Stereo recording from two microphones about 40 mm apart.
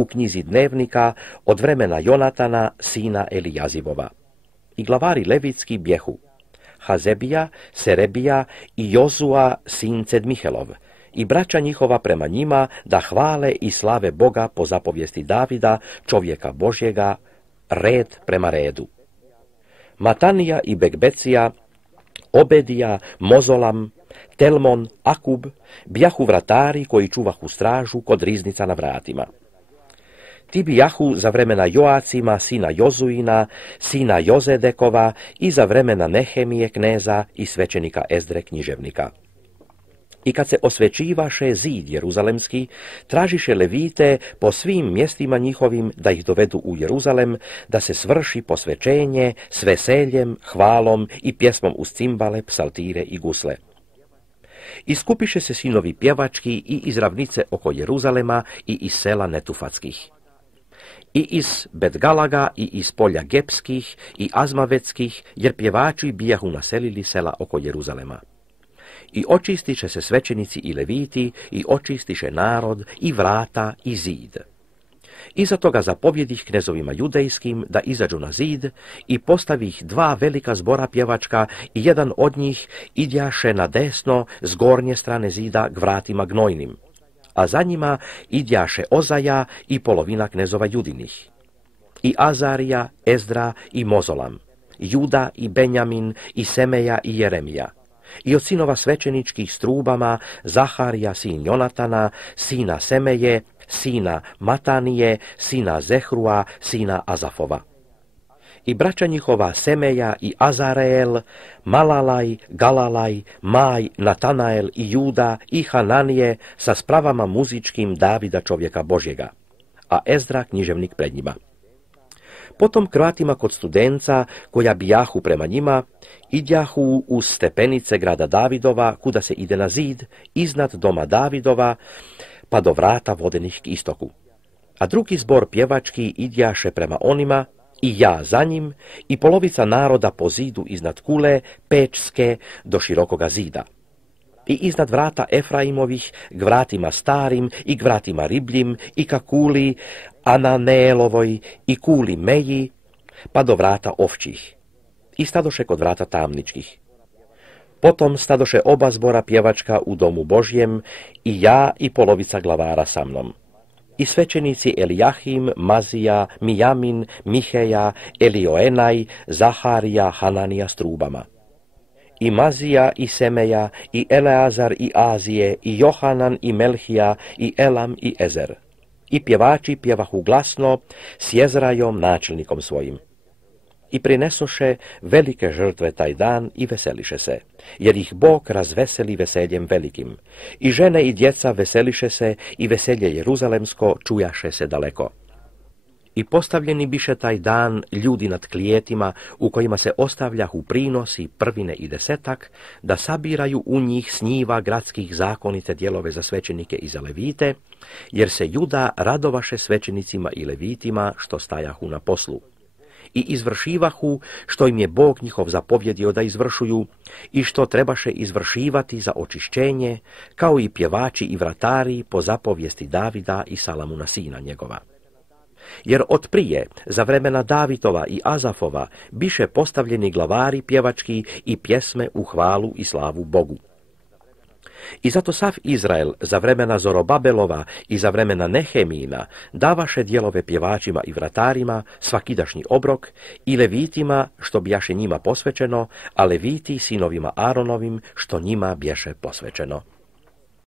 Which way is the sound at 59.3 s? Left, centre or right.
Right.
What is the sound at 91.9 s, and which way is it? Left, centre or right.
Speech, right.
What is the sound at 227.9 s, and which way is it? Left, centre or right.
Speech, right.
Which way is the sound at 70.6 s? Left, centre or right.
Right.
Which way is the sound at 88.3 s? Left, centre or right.
Right.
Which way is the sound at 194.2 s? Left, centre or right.
Right.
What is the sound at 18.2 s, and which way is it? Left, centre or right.
Speech, right.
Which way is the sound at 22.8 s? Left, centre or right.
Right.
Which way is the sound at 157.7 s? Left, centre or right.
Right.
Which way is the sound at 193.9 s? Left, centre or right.
Right.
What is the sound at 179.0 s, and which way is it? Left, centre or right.
Speech, right.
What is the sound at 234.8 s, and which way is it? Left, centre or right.
Speech, right.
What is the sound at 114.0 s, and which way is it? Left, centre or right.
Speech, right.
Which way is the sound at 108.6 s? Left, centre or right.
Right.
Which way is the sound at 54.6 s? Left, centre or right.
Right.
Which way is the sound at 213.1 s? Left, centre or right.
Right.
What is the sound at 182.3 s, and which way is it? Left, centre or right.
Speech, right.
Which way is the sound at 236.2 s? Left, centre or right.
Right.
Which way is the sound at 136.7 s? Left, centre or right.
Right.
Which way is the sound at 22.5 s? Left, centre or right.
Right.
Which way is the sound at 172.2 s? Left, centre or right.
Right.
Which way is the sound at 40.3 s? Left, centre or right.
Right.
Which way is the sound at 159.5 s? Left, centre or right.
Right.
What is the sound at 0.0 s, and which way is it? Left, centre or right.
Speech, right.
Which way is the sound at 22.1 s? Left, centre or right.
Right.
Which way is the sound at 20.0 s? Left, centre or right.
Right.